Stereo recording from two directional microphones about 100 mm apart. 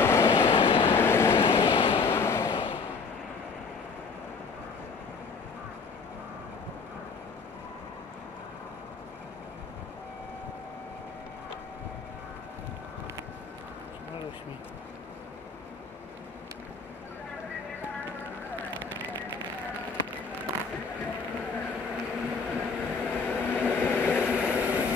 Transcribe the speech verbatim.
Me.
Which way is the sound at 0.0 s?
25° left (ahead or behind).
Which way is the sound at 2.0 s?
25° left (ahead or behind).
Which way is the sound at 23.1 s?
20° left (ahead or behind).